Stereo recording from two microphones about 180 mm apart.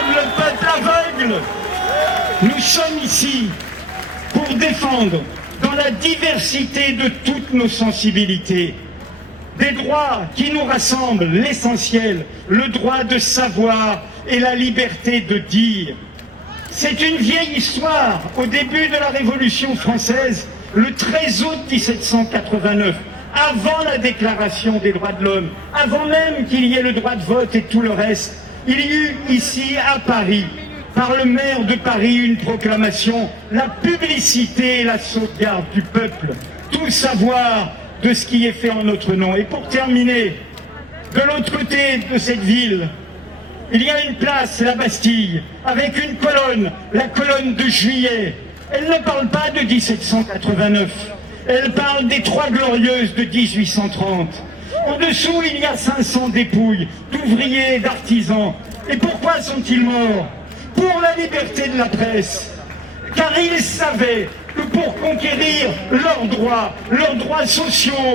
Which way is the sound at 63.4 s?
45° right (ahead or behind).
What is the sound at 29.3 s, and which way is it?
A man's voice, 50° right (ahead or behind).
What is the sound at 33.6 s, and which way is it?
A man's voice, 45° right (ahead or behind).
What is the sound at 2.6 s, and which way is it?
A man's voice, 40° right (ahead or behind).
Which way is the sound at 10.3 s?
45° right (ahead or behind).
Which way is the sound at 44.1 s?
40° right (ahead or behind).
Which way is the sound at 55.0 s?
40° right (ahead or behind).